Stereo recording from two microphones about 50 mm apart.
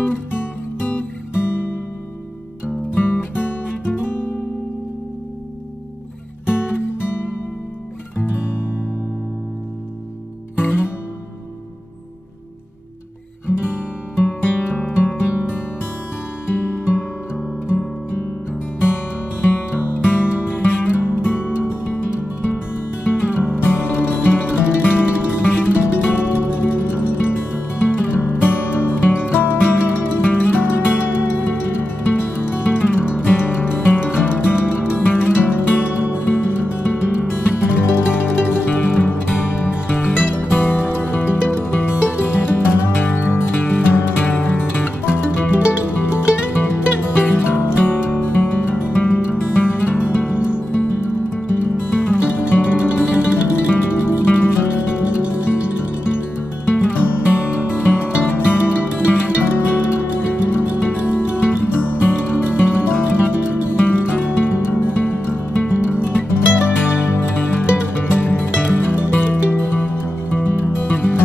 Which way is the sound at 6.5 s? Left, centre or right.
Left.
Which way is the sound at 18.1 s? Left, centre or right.
Left.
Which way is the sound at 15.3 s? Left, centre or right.
Left.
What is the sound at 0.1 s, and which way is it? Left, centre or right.
Music, left.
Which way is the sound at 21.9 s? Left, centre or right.
Left.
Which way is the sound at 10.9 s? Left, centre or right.
Left.